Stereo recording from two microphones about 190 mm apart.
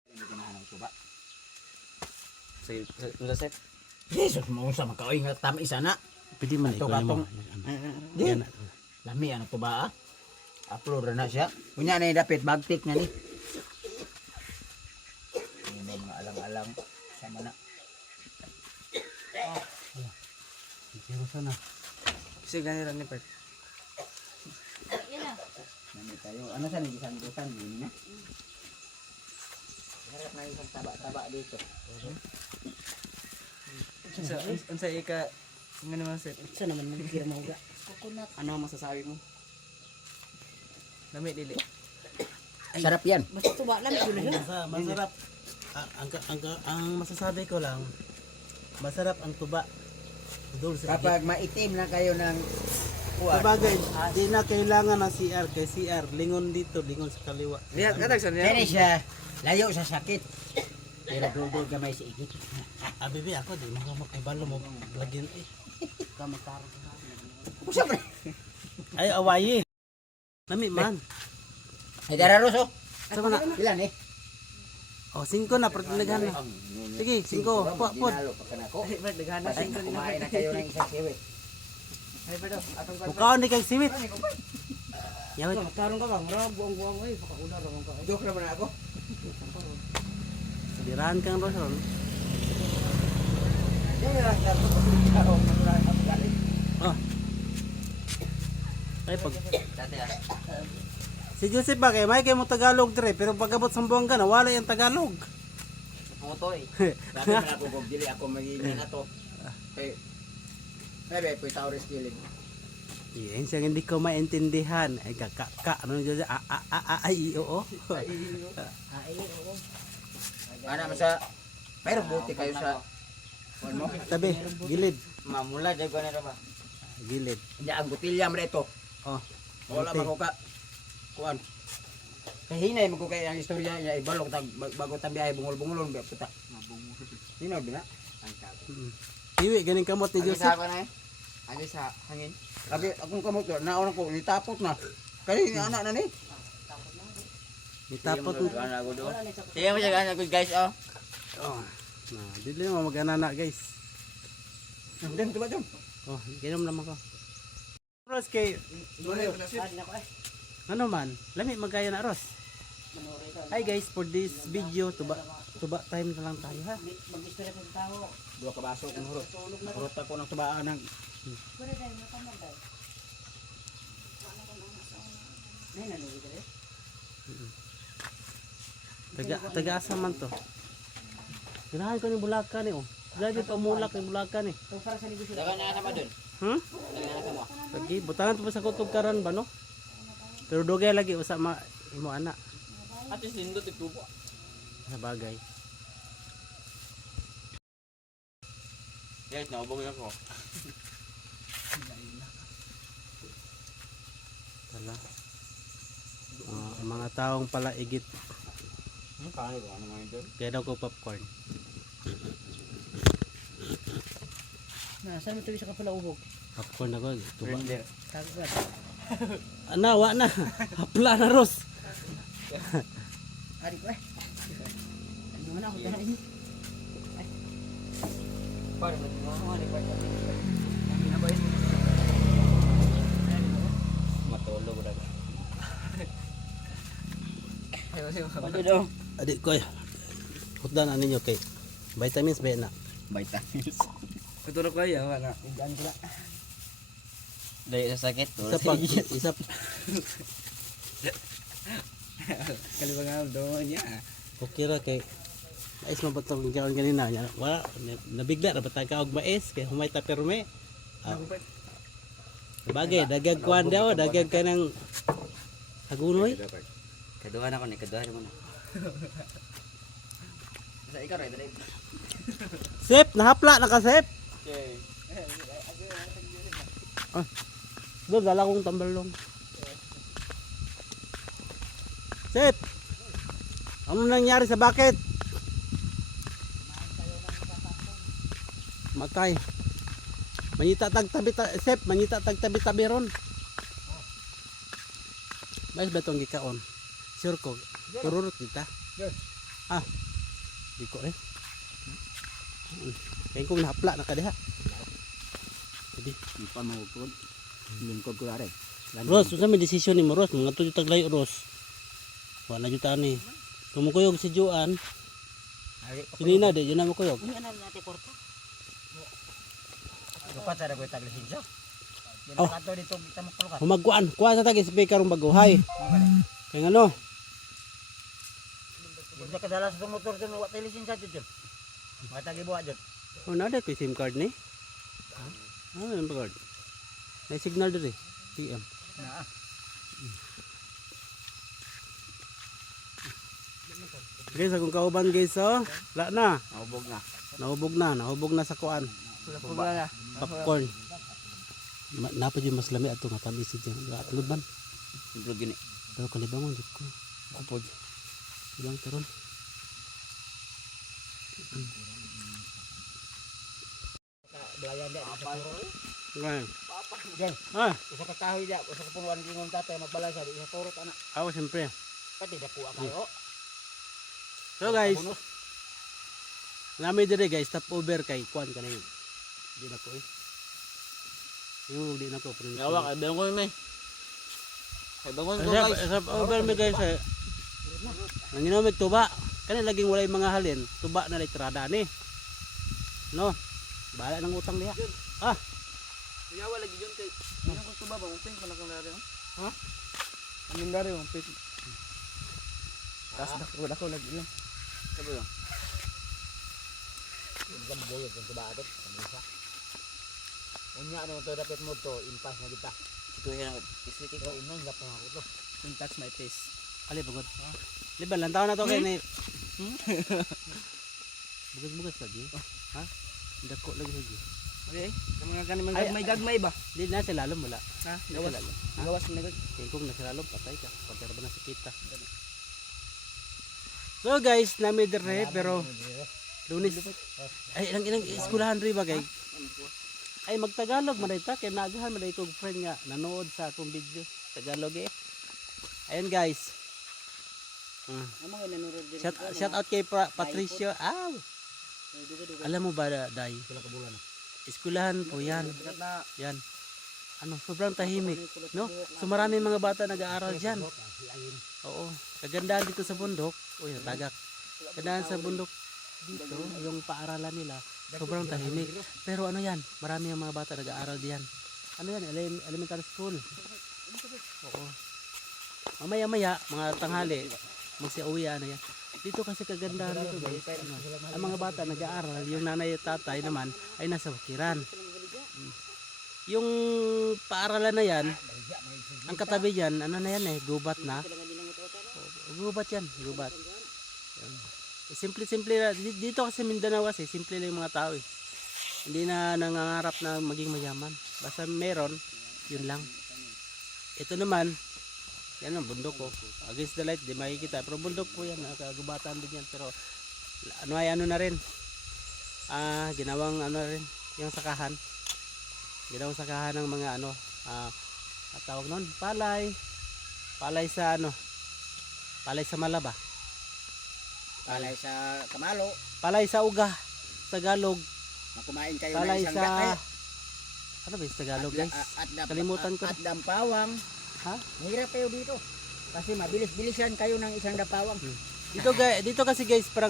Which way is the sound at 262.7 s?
30° left (ahead or behind).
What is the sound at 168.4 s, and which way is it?
Speech, 30° left (ahead or behind).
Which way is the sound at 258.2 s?
30° left (ahead or behind).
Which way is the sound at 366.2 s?
5° left (ahead or behind).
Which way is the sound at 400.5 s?
10° left (ahead or behind).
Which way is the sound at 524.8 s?
50° left (ahead or behind).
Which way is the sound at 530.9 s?
5° left (ahead or behind).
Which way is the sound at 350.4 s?
25° left (ahead or behind).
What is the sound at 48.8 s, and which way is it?
Speech, 10° left (ahead or behind).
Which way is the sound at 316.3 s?
30° left (ahead or behind).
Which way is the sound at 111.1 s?
20° right (ahead or behind).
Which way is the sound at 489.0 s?
Centre (ahead or behind).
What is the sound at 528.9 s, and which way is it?
Speech, 5° left (ahead or behind).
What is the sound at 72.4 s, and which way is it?
Speech, centre (ahead or behind).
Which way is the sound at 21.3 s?
35° right (ahead or behind).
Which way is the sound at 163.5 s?
5° left (ahead or behind).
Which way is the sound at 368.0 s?
40° left (ahead or behind).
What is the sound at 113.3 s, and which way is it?
Speech, 10° left (ahead or behind).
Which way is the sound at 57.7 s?
55° left (ahead or behind).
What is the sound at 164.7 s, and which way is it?
Speech, 10° left (ahead or behind).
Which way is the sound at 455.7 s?
15° right (ahead or behind).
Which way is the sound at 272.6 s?
25° left (ahead or behind).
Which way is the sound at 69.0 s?
10° left (ahead or behind).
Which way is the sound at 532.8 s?
50° left (ahead or behind).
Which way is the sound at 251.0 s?
55° left (ahead or behind).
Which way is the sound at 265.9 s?
35° left (ahead or behind).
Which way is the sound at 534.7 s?
55° left (ahead or behind).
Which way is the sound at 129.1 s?
15° left (ahead or behind).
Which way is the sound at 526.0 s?
5° left (ahead or behind).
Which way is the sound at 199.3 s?
5° left (ahead or behind).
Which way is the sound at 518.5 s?
5° left (ahead or behind).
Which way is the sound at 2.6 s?
20° left (ahead or behind).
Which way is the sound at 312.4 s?
35° left (ahead or behind).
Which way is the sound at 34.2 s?
Centre (ahead or behind).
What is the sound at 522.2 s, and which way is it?
Speech, 5° left (ahead or behind).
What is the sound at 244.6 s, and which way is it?
Speech, 55° left (ahead or behind).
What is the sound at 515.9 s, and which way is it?
Speech, centre (ahead or behind).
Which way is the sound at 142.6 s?
5° right (ahead or behind).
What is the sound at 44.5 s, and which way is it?
Speech, 10° right (ahead or behind).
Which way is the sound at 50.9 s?
50° left (ahead or behind).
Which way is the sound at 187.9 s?
10° left (ahead or behind).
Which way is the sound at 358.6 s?
25° left (ahead or behind).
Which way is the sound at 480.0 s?
35° right (ahead or behind).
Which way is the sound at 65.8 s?
25° left (ahead or behind).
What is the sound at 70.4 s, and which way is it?
Speech, 10° left (ahead or behind).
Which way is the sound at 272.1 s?
25° left (ahead or behind).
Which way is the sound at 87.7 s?
40° right (ahead or behind).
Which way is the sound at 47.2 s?
15° left (ahead or behind).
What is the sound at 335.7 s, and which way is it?
Speech, 5° left (ahead or behind).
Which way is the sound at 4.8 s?
10° left (ahead or behind).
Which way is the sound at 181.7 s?
5° right (ahead or behind).